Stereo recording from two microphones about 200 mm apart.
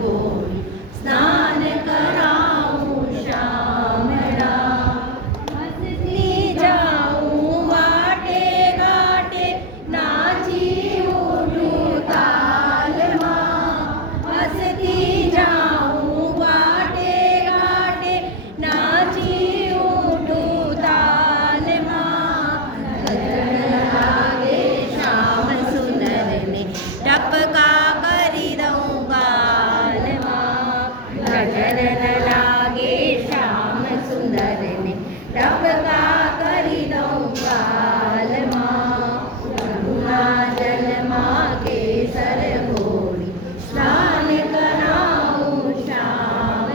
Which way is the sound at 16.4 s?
60° right (ahead or behind).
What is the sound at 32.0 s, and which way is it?
Mantra, 50° right (ahead or behind).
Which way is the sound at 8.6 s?
65° right (ahead or behind).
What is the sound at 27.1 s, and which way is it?
Chant, 65° right (ahead or behind).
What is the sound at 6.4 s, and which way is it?
Music, 55° right (ahead or behind).